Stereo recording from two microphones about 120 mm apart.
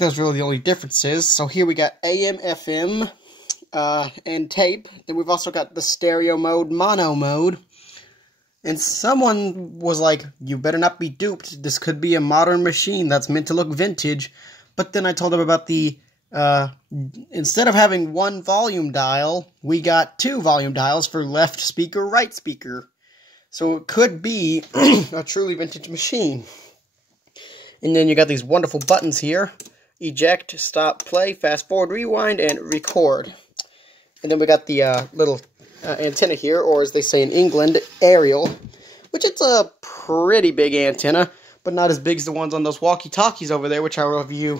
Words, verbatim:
Those are really the only differences. So here we got A M, F M, uh, and tape. Then we've also got the stereo mode, mono mode. And someone was like, you better not be duped. This could be a modern machine that's meant to look vintage. But then I told them about the, uh, instead of having one volume dial, we got two volume dials for left speaker, right speaker. So it could be a truly vintage machine. And then you got these wonderful buttons here. Eject, stop, play, fast forward, rewind, and record. And then we got the uh, little uh, antenna here, or as they say in England, aerial. Which it's a pretty big antenna, but not as big as the ones on those walkie-talkies over there, which I'll review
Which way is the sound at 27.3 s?
40° left (ahead or behind).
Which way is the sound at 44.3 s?
30° left (ahead or behind).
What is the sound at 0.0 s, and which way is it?
Speech, 40° left (ahead or behind).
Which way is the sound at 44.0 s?
15° left (ahead or behind).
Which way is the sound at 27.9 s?
15° left (ahead or behind).